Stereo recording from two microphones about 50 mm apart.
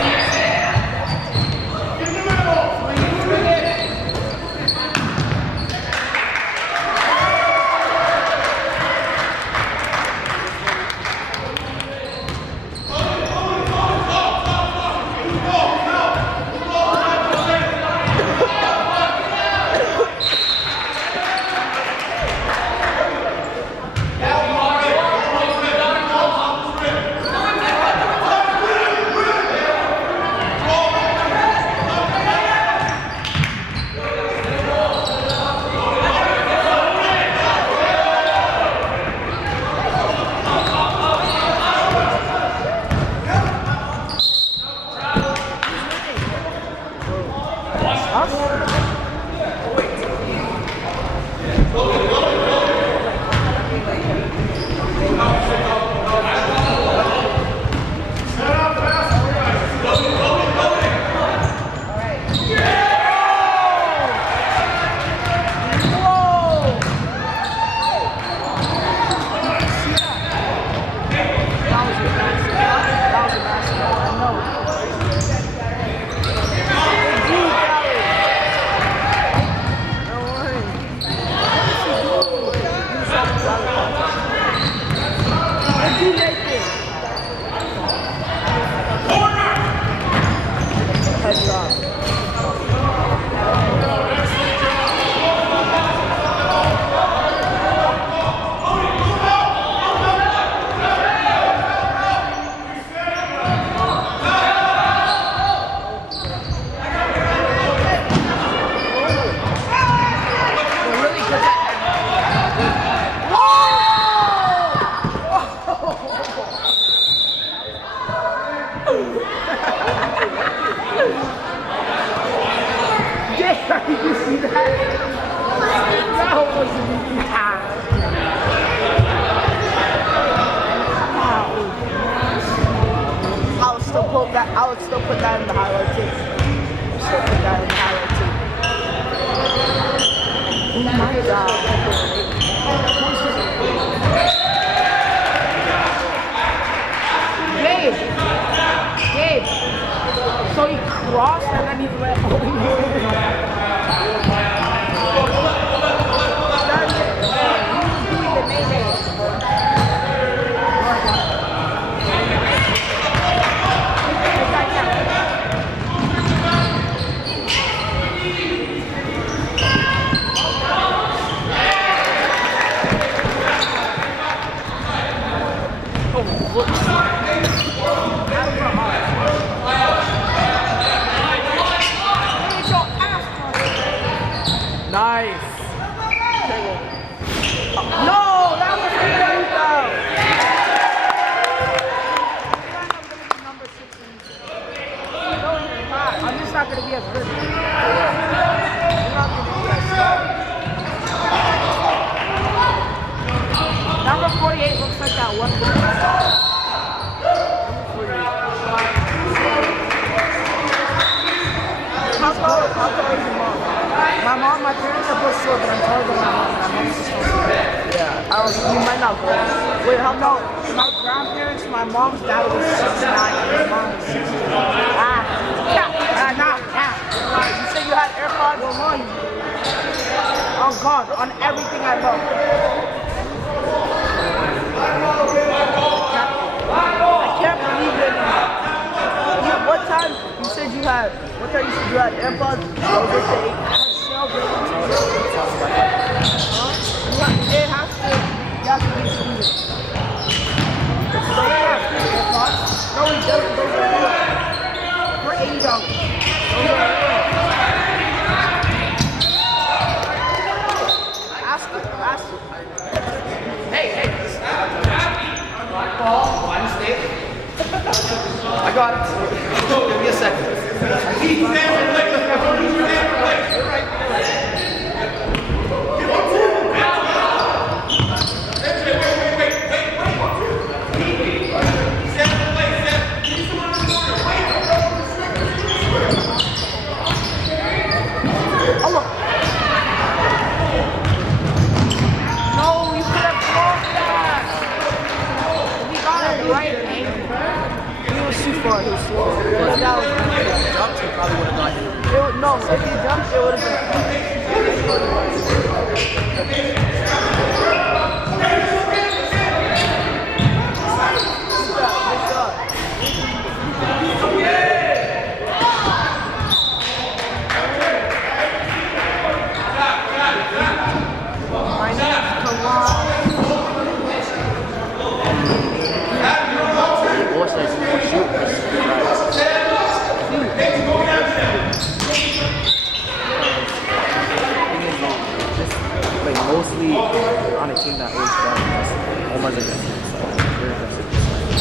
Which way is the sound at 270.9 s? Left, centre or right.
Left.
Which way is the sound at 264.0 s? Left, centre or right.
Centre.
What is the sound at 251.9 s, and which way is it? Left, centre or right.
Basketball bounce, left.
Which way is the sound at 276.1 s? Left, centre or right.
Left.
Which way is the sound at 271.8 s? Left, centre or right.
Centre.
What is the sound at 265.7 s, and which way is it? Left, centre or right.
Basketball bounce, centre.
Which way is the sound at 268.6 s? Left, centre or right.
Centre.